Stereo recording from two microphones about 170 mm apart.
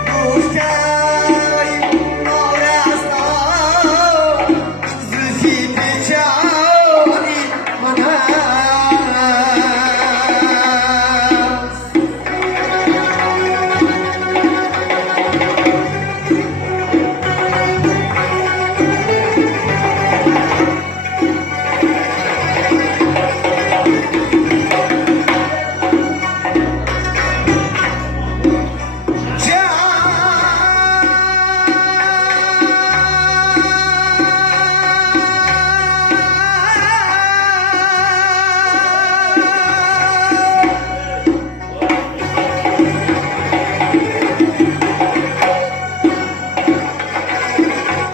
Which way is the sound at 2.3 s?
50° right (ahead or behind).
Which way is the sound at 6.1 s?
55° right (ahead or behind).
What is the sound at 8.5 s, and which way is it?
Music, 50° right (ahead or behind).